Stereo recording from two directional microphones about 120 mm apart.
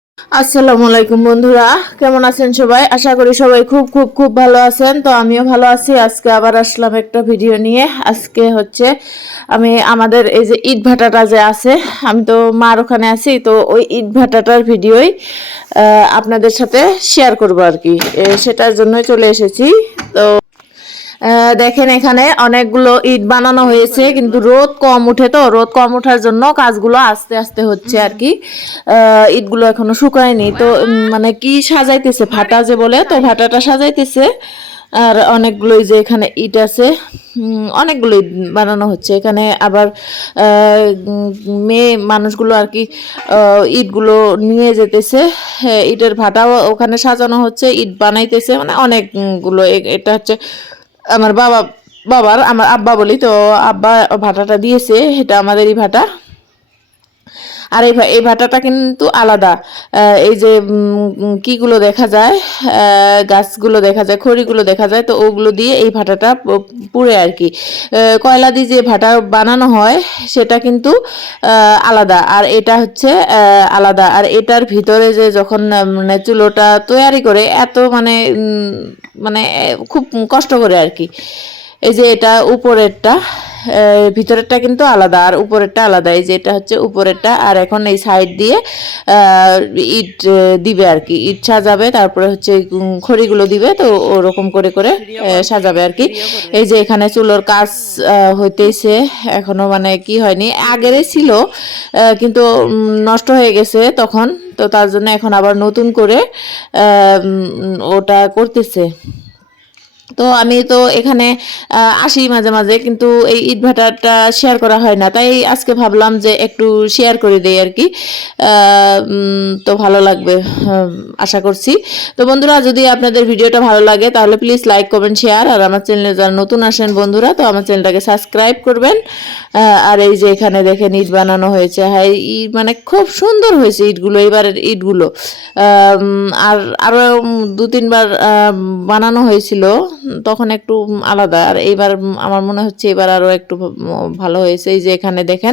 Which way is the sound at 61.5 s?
30° left (ahead or behind).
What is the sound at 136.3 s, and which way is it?
Speech, 35° left (ahead or behind).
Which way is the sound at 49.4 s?
35° left (ahead or behind).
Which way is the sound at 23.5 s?
40° left (ahead or behind).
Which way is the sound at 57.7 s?
35° left (ahead or behind).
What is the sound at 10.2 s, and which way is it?
Speech, 15° left (ahead or behind).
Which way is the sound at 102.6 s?
15° left (ahead or behind).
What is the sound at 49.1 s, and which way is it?
Speech, 20° left (ahead or behind).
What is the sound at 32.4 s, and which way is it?
A woman's voice, 45° left (ahead or behind).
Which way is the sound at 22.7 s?
Centre (ahead or behind).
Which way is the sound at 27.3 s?
25° left (ahead or behind).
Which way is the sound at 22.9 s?
20° left (ahead or behind).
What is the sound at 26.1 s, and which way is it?
Speech, 10° left (ahead or behind).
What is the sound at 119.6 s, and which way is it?
Speech, 35° left (ahead or behind).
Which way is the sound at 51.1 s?
30° left (ahead or behind).